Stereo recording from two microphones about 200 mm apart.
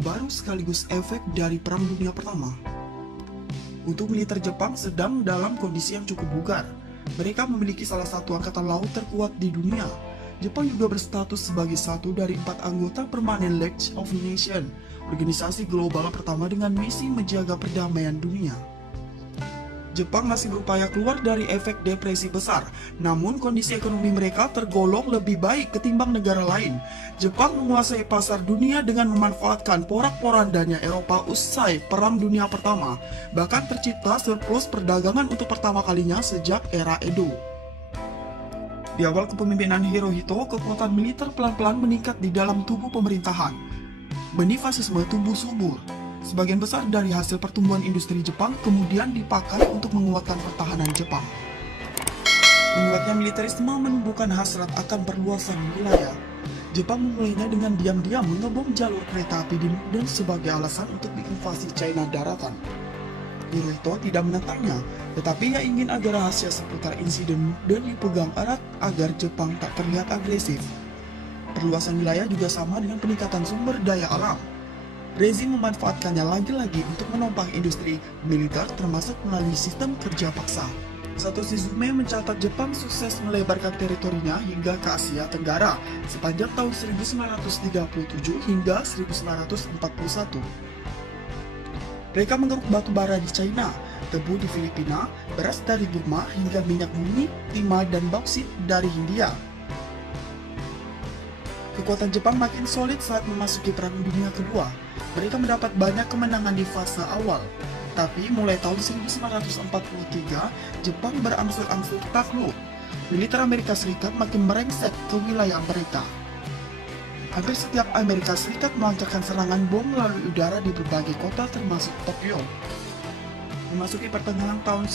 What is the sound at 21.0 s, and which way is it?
Speech, 25° right (ahead or behind).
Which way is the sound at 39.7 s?
15° right (ahead or behind).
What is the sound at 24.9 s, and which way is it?
Speech, 25° right (ahead or behind).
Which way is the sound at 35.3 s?
25° right (ahead or behind).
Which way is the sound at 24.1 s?
35° right (ahead or behind).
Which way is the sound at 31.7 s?
30° right (ahead or behind).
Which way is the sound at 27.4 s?
25° right (ahead or behind).